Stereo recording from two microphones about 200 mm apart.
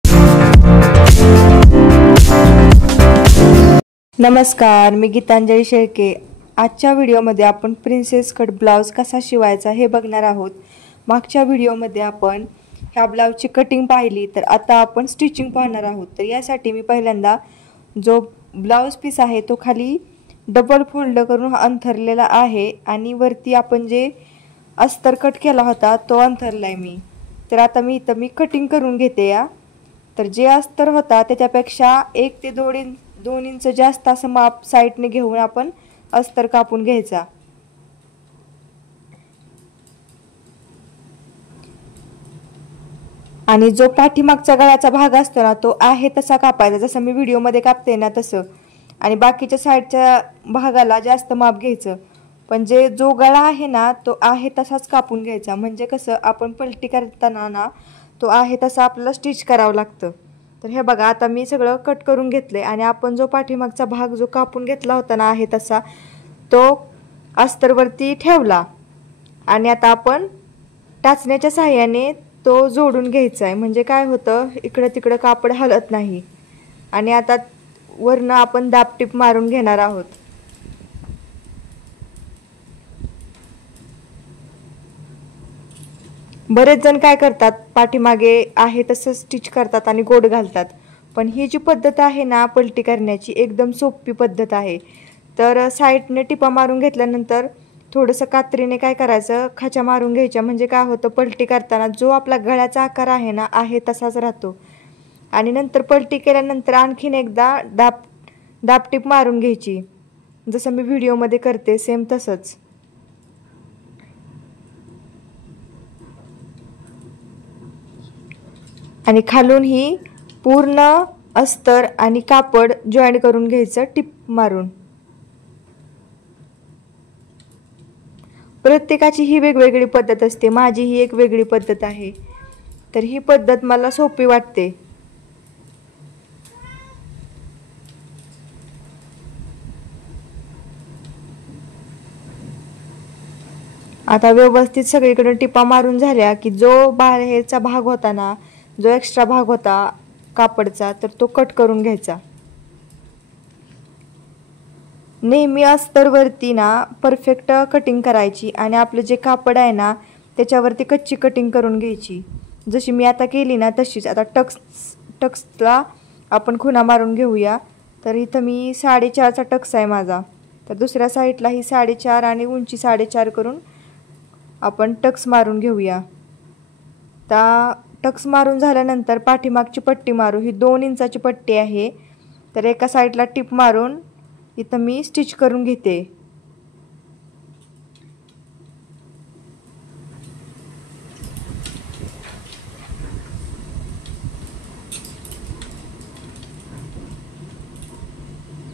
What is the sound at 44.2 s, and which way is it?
A woman's voice, 40° left (ahead or behind).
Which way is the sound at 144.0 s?
35° left (ahead or behind).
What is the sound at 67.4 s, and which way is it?
A woman's voice, 35° left (ahead or behind).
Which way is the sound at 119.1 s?
40° left (ahead or behind).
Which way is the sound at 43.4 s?
40° left (ahead or behind).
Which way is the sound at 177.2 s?
35° left (ahead or behind).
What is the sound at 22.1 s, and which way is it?
A woman's voice, 40° left (ahead or behind).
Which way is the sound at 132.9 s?
35° left (ahead or behind).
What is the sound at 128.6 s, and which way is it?
A woman's voice, 40° left (ahead or behind).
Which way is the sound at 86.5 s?
35° left (ahead or behind).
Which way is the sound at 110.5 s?
35° left (ahead or behind).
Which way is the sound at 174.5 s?
35° left (ahead or behind).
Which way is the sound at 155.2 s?
35° left (ahead or behind).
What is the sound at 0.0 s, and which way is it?
Music, centre (ahead or behind).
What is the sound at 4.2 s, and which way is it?
Speech, 40° left (ahead or behind).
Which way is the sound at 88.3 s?
40° left (ahead or behind).